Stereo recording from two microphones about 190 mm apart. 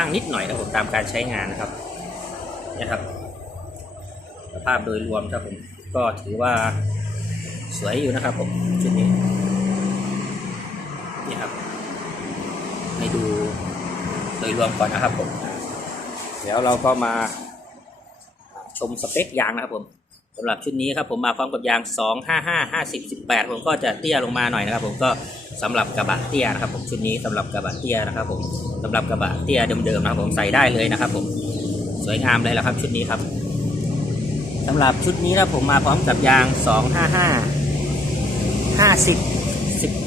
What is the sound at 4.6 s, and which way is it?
Speech, 5° right (ahead or behind).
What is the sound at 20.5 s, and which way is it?
Speech, 5° left (ahead or behind).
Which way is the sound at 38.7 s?
15° right (ahead or behind).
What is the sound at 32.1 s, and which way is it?
Speech, centre (ahead or behind).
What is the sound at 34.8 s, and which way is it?
Speech, 15° left (ahead or behind).